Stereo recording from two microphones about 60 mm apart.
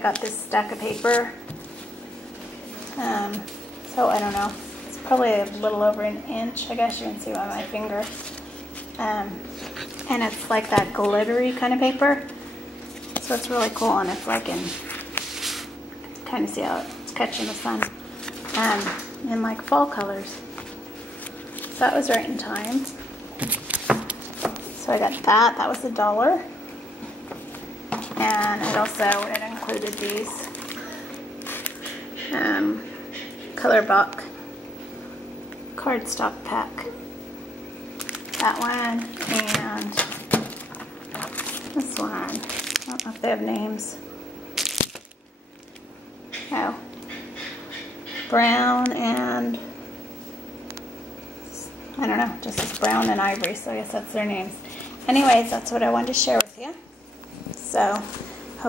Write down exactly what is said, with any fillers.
Got this stack of paper. Um, so I don't know. It's probably a little over an inch. I guess you can see by my finger. Um, and it's like that glittery kind of paper. So it's really cool, and it's like in, kind of see how it's catching the sun, um, in like fall colors. So that was right in time. So I got that. That was a dollar. And it also it included these um, Colorblock cardstock pack. That one and this one. I don't know if they have names. Oh, brown and I don't know, just as brown and ivory. So I guess that's their names. Anyways, that's what I wanted to share with you. So, hope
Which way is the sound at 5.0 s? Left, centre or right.
Left.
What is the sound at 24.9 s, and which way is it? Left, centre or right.
A woman's voice, left.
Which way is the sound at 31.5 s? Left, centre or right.
Left.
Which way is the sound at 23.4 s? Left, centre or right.
Right.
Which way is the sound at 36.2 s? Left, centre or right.
Left.